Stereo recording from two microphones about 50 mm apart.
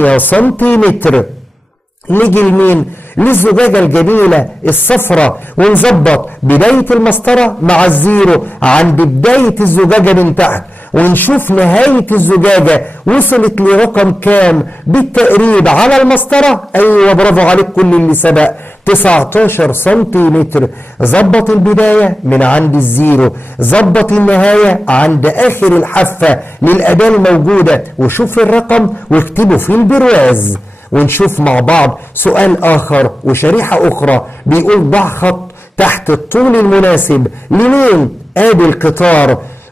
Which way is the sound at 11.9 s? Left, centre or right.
Left.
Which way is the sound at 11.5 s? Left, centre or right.
Left.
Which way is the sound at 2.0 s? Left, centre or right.
Left.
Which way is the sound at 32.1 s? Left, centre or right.
Left.